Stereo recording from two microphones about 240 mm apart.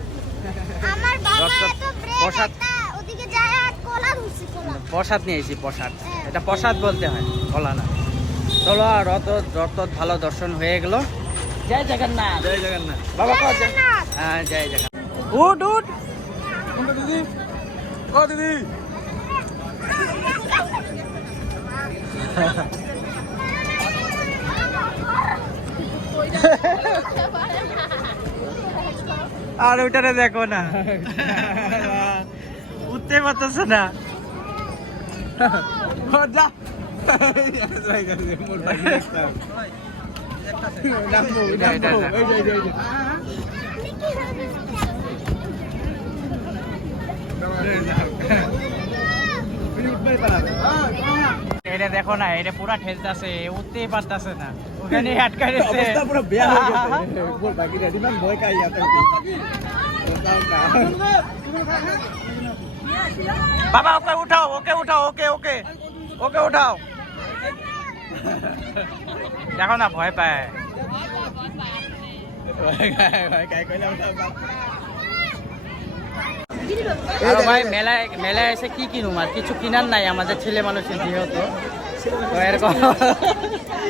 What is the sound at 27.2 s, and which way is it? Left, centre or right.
Chatter, centre.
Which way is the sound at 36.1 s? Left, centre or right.
Left.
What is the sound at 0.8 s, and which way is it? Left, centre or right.
Vehicle, centre.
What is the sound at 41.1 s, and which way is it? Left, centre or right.
Speech, left.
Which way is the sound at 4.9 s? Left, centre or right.
Centre.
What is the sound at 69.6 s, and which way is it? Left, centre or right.
Speech, centre.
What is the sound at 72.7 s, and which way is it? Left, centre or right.
Speech, left.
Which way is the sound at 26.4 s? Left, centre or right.
Centre.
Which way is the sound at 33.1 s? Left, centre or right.
Centre.